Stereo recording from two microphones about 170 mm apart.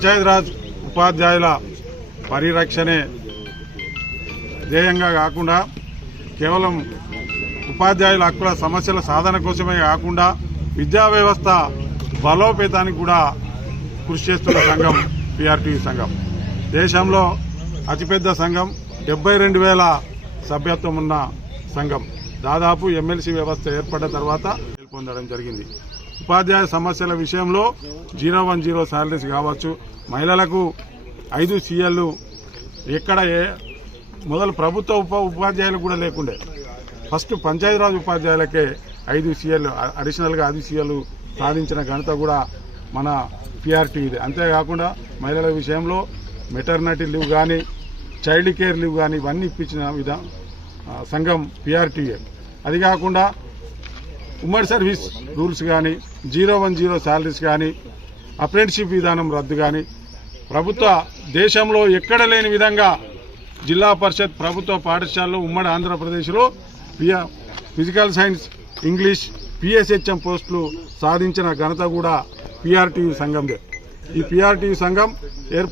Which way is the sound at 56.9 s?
15° right (ahead or behind).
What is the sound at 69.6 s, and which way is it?
Speech, 15° right (ahead or behind).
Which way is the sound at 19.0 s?
20° right (ahead or behind).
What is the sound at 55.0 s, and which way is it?
Speech, 25° right (ahead or behind).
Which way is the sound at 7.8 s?
20° right (ahead or behind).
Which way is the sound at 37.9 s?
15° right (ahead or behind).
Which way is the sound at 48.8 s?
20° right (ahead or behind).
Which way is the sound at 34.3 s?
20° right (ahead or behind).